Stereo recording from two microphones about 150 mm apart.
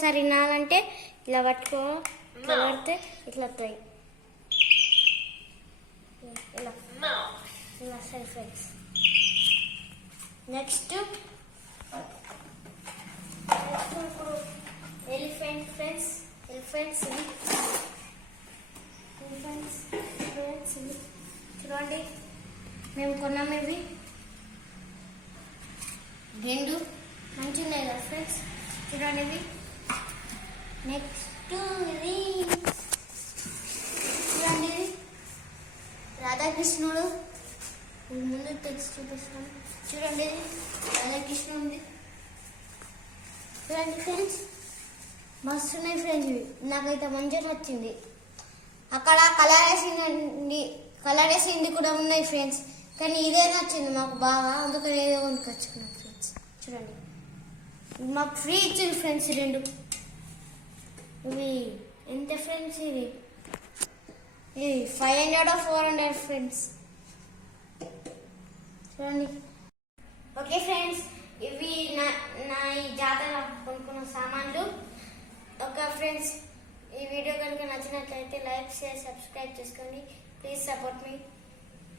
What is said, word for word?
సరే వినాలంటే ఇలా పట్టుకో, ఇట్లా పడితే ఇట్లా వస్తాయి. ఇలా ఇలా సరే ఫ్రెండ్స్. నెక్స్ట్ ఇప్పుడు elephant friends. Elephants elephants friends చూడండి, మేము కొన్నాము. ఇవి రెండు మంచిగా ఉన్నాయి కదా ఫ్రెండ్స్, చూడండి ఇవి. నెక్స్ట్ ఇది చూడండి, ఇది రాధాకృష్ణుడు. ముందు తెచ్చి చూపిస్తాను. చూడండి ఇది రాధాకృష్ణుడు చూడండి ఫ్రెండ్స్, మస్తు ఉన్నాయి ఫ్రెండ్స్. ఇవి నాకైతే మంచిగా నచ్చింది. అక్కడ కలర్ వేసింది కలర్ వేసింది కూడా ఉన్నాయి ఫ్రెండ్స్, కానీ ఇదే నచ్చింది మాకు బాగా, అందుకని ఏదో కొనుకొచ్చుకున్నాం ఫ్రెండ్స్. చూడండి మాకు ఫ్రీ ఇచ్చింది ఫ్రెండ్స్ రెండు. ఇవి ఎంత ఫ్రెండ్స్, ఇది ఇది five hundred four hundred friends. చూడండి. ఓకే ఫ్రెండ్స్, ఇవి నా నా ఈ జాతర కొనుక్కున్న సామాన్లు. ఒక ఫ్రెండ్స్, ఈ వీడియో కనుక నచ్చినట్లయితే లైక్ షేర్ సబ్స్క్రైబ్ చేసుకోండి. Please support me.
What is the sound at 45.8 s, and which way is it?
Child singing, 25° right (ahead or behind).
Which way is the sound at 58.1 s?
20° right (ahead or behind).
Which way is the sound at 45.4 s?
30° right (ahead or behind).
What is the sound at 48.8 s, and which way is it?
Child singing, 30° right (ahead or behind).